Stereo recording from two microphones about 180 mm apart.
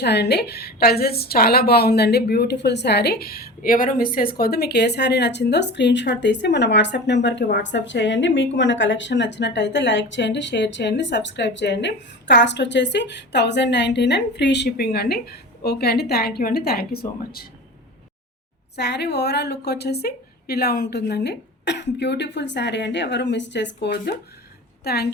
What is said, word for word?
అండి టల్జెస్ చాలా బాగుందండి బ్యూటిఫుల్ శారీ ఎవరు మిస్ చేసుకోవద్దు మీకు ఏ శారీ నచ్చిందో స్క్రీన్ షాట్ తీసి మన వాట్సాప్ నెంబర్కి వాట్సాప్ చేయండి మీకు మన కలెక్షన్ నచ్చినట్టయితే లైక్ చేయండి షేర్ చేయండి సబ్స్క్రైబ్ చేయండి కాస్ట్ వచ్చేసి thousand ninety nine free shipping అండి ఓకే అండి థ్యాంక్ యూ అండి thank you so much sari overall look వచ్చేసి ఇలా ఉంటుందండి బ్యూటిఫుల్ శారీ అండి ఎవరు మిస్ చేసుకోవద్దు థ్యాంక్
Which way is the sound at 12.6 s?
75° left (ahead or behind).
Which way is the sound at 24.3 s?
60° left (ahead or behind).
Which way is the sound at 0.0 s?
65° left (ahead or behind).